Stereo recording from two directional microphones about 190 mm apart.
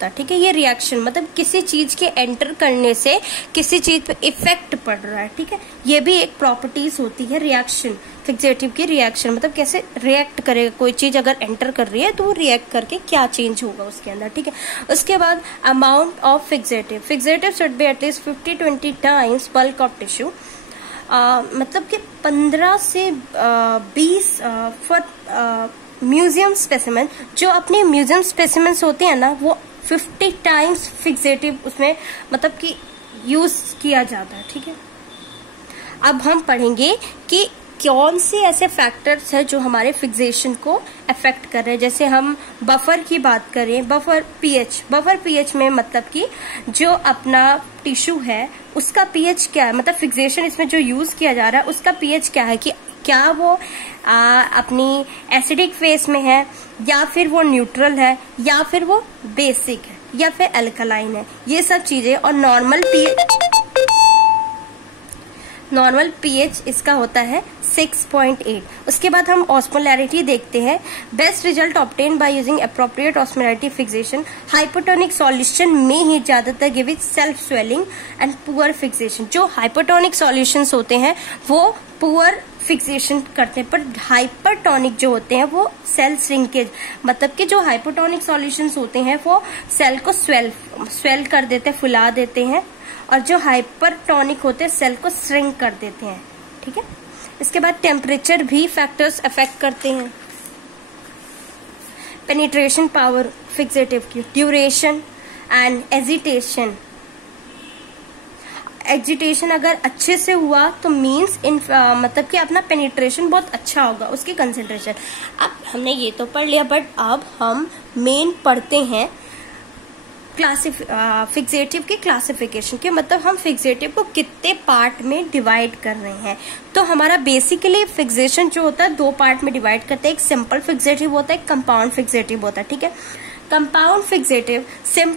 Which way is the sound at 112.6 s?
60° right (ahead or behind).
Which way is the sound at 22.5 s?
60° right (ahead or behind).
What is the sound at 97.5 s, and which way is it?
A woman's voice, 55° right (ahead or behind).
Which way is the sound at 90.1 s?
55° right (ahead or behind).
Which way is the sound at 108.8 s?
55° right (ahead or behind).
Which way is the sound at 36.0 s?
55° right (ahead or behind).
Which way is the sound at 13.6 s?
60° right (ahead or behind).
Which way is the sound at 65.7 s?
55° right (ahead or behind).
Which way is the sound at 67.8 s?
55° right (ahead or behind).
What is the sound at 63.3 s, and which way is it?
Music, 50° left (ahead or behind).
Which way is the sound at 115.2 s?
35° right (ahead or behind).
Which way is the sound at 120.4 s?
50° right (ahead or behind).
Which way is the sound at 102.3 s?
55° right (ahead or behind).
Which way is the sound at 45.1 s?
55° right (ahead or behind).